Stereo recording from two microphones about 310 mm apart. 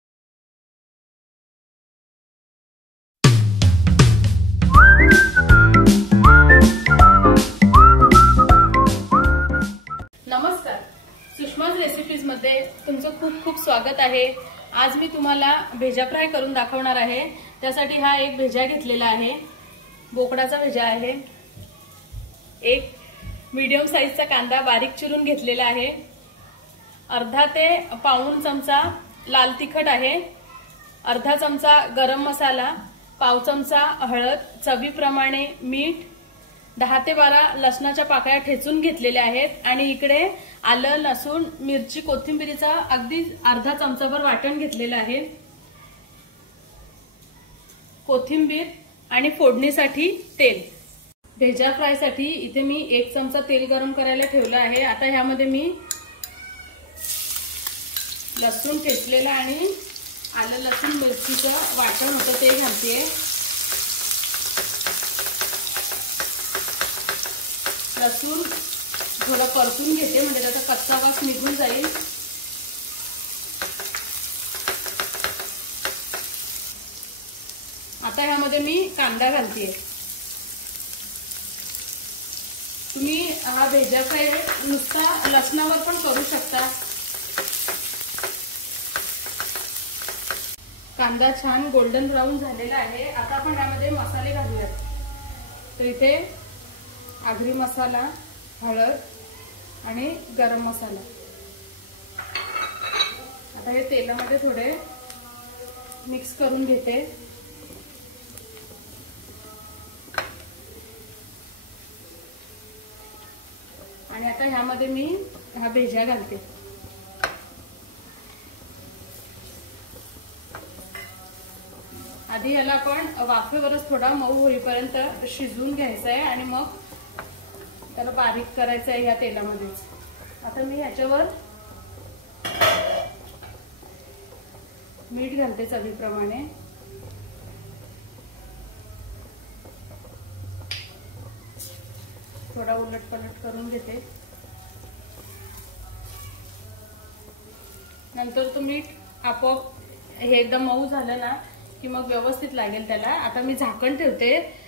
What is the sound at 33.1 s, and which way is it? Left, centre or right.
A woman's voice, left.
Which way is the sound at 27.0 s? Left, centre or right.
Left.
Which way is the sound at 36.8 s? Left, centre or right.
Left.